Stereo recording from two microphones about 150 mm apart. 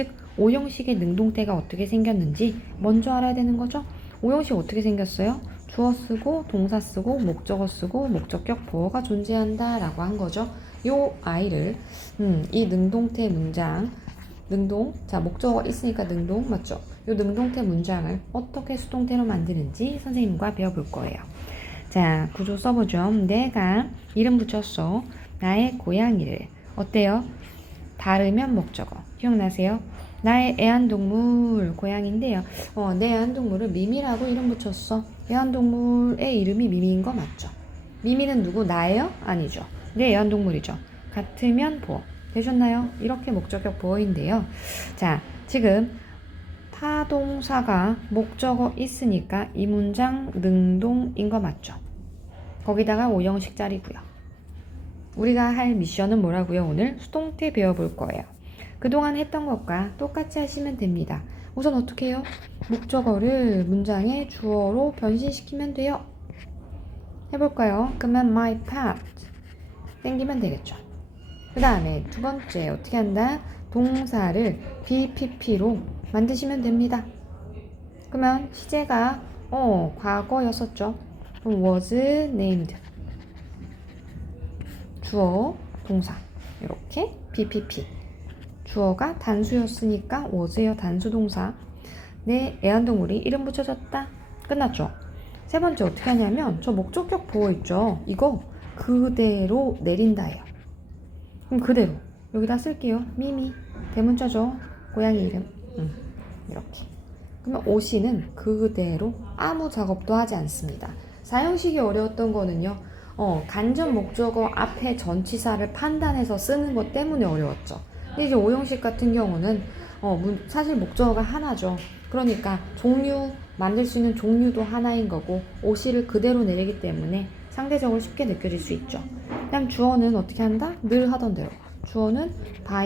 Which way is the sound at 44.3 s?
15° left (ahead or behind).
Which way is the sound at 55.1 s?
20° left (ahead or behind).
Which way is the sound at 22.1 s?
15° left (ahead or behind).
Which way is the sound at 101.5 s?
15° left (ahead or behind).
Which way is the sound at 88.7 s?
15° left (ahead or behind).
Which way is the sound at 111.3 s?
25° left (ahead or behind).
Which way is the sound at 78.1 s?
15° left (ahead or behind).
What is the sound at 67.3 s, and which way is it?
A woman's voice, 20° left (ahead or behind).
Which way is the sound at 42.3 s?
15° left (ahead or behind).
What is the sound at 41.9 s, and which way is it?
A woman's voice, 10° right (ahead or behind).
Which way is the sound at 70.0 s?
20° left (ahead or behind).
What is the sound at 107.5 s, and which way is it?
A woman's voice, 20° left (ahead or behind).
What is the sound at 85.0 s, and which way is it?
A woman's voice, 15° left (ahead or behind).